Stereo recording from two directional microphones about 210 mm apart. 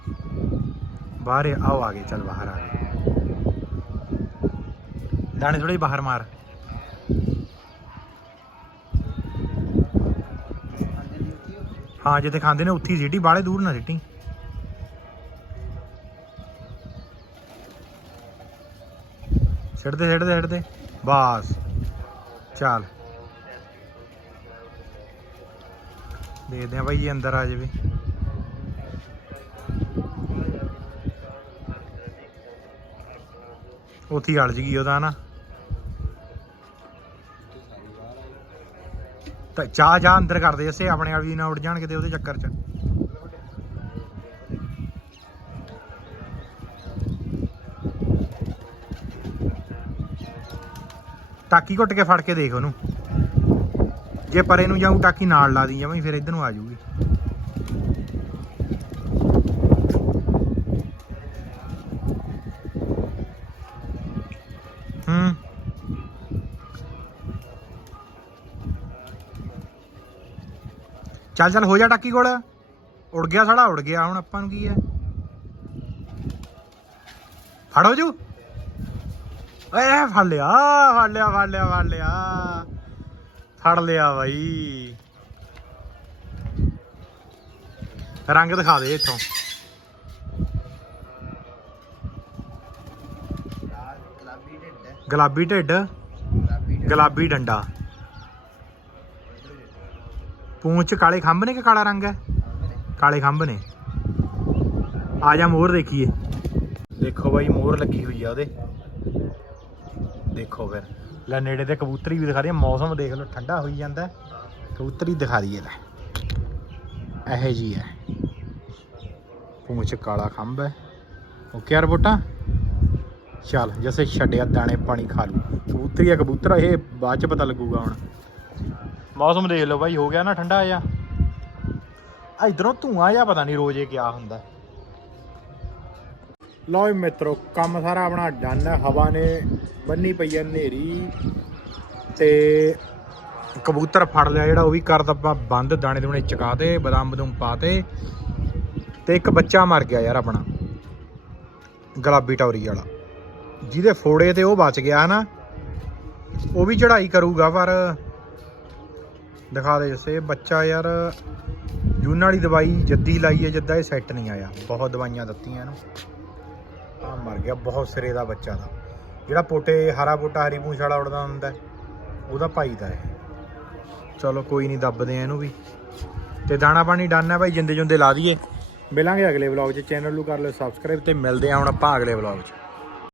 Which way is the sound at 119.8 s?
20° right (ahead or behind).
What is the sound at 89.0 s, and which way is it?
Speech, centre (ahead or behind).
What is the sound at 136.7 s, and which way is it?
Speech, 20° right (ahead or behind).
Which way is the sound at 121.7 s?
20° right (ahead or behind).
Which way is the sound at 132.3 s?
10° left (ahead or behind).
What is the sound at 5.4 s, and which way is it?
Speech, 5° right (ahead or behind).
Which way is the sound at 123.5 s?
25° right (ahead or behind).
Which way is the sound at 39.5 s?
15° right (ahead or behind).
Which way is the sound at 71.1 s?
15° right (ahead or behind).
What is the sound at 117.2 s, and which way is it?
A man's voice, 20° right (ahead or behind).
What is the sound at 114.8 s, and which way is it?
A man's voice, 20° right (ahead or behind).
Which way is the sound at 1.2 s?
10° right (ahead or behind).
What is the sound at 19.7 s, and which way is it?
A man's voice, 15° right (ahead or behind).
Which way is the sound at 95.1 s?
15° right (ahead or behind).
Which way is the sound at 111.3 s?
5° right (ahead or behind).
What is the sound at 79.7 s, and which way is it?
Speech, 15° right (ahead or behind).